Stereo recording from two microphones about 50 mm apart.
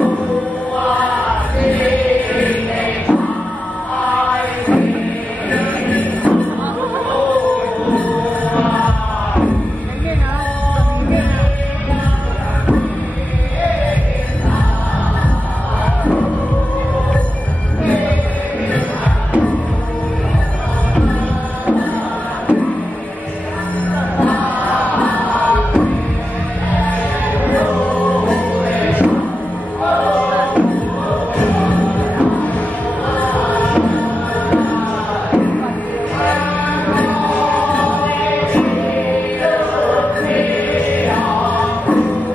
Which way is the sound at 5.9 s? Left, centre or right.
Left.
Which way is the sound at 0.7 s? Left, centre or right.
Left.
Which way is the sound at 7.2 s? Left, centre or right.
Left.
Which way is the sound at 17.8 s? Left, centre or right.
Left.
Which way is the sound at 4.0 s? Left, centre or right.
Left.